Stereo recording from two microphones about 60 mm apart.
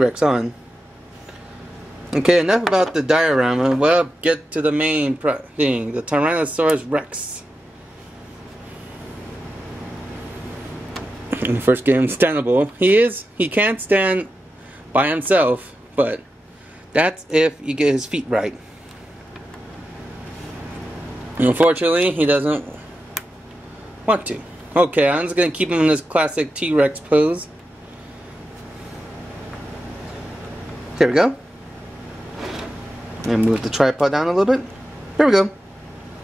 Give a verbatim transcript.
Rex on. Okay, enough about the diorama. Well, get to the main thing, the Tyrannosaurus Rex. In the first game, standable. He is, he can't stand by himself, but that's if you get his feet right. Unfortunately, he doesn't want to. Okay, I'm just gonna keep him in this classic T-Rex pose. There we go. And move the tripod down a little bit. There we go.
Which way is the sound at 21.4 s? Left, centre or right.
Right.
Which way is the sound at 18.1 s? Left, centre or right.
Centre.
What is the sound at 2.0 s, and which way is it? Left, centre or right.
Speech, centre.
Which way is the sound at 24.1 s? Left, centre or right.
Right.